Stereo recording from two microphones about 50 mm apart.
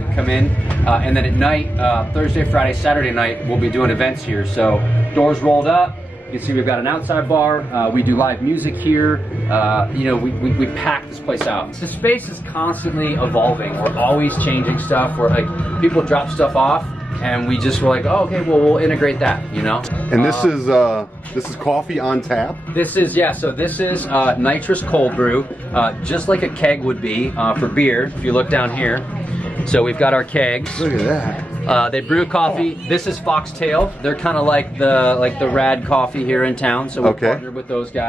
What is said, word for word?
come in, uh, and then at night, uh, Thursday, Friday, Saturday night, we'll be doing events here. So doors rolled up. You can see we've got an outside bar. Uh, we do live music here. Uh, you know, we, we, we pack this place out. The space is constantly evolving. We're always changing stuff. We're like, people drop stuff off, and we just were like, oh, okay, well, we'll integrate that, you know? And this um, is uh, this is coffee on tap? This is, yeah, so this is uh, nitrous cold brew, uh, just like a keg would be uh, for beer, if you look down here. So we've got our kegs. Look at that. Uh, they brew coffee. This is Foxtail. They're kind of like the like the rad coffee here in town. So we okay. partnered with those guys.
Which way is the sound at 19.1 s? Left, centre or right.
Centre.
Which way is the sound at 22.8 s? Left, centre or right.
Left.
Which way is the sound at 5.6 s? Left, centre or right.
Centre.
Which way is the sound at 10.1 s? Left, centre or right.
Left.